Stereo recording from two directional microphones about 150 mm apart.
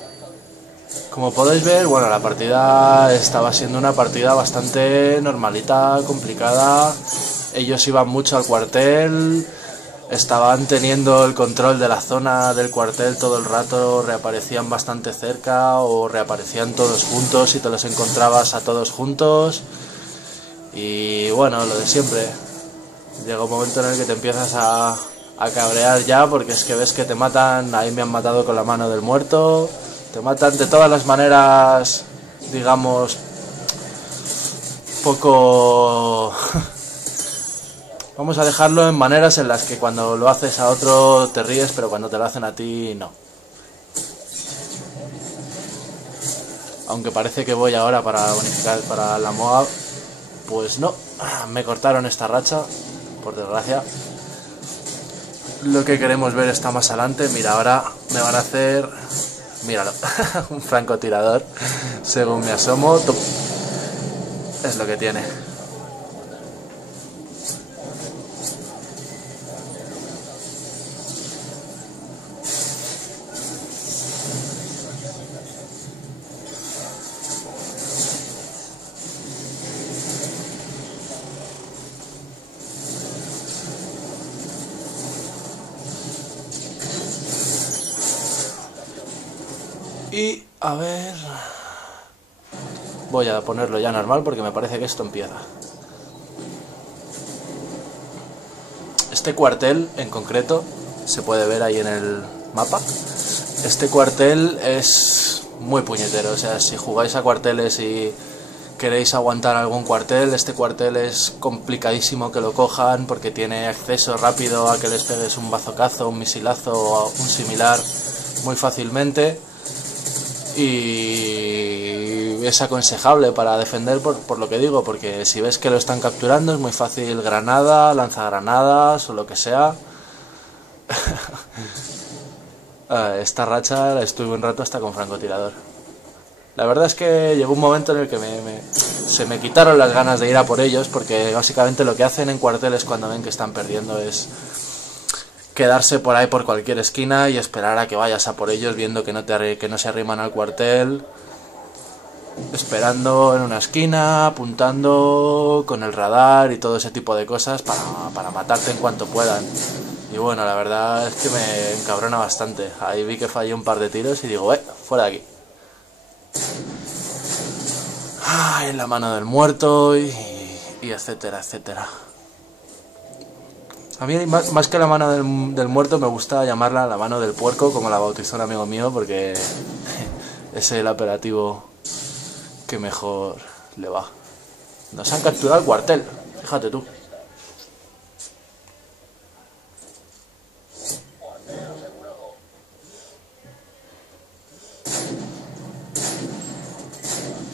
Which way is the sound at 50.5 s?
15° right (ahead or behind).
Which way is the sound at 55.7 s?
15° right (ahead or behind).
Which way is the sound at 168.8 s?
Centre (ahead or behind).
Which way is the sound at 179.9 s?
15° left (ahead or behind).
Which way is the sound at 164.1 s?
15° left (ahead or behind).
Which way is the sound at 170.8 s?
Centre (ahead or behind).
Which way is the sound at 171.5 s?
15° left (ahead or behind).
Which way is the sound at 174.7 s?
5° right (ahead or behind).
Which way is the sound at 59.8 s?
5° right (ahead or behind).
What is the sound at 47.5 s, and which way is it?
Speech, 10° right (ahead or behind).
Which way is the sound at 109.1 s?
5° right (ahead or behind).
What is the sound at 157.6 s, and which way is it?
Speech, 5° right (ahead or behind).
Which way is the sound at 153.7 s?
15° left (ahead or behind).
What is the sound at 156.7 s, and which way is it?
Speech, 20° left (ahead or behind).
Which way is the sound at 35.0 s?
5° right (ahead or behind).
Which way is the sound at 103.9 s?
5° right (ahead or behind).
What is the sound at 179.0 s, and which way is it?
Speech, 15° left (ahead or behind).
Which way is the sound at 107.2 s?
15° left (ahead or behind).